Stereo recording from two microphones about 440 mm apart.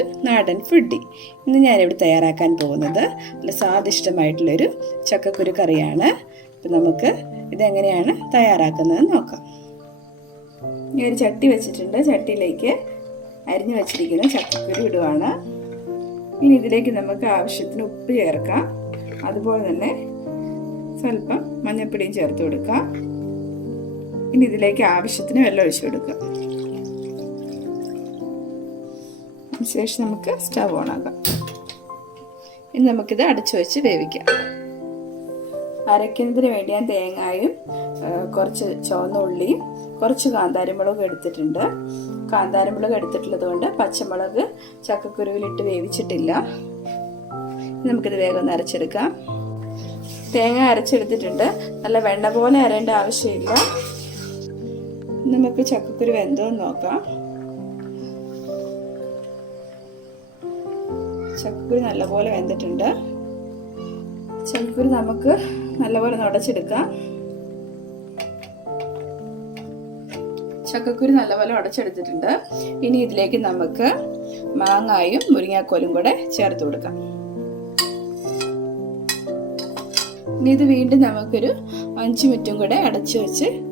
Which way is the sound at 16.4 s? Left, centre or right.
Centre.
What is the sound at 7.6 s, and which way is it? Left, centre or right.
A woman's voice, centre.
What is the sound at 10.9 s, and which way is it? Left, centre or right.
Speech, centre.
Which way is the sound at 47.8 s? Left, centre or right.
Centre.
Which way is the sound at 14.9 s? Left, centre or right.
Centre.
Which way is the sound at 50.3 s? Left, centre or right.
Centre.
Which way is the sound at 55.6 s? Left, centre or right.
Centre.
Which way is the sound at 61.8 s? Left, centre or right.
Right.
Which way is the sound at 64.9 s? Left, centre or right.
Centre.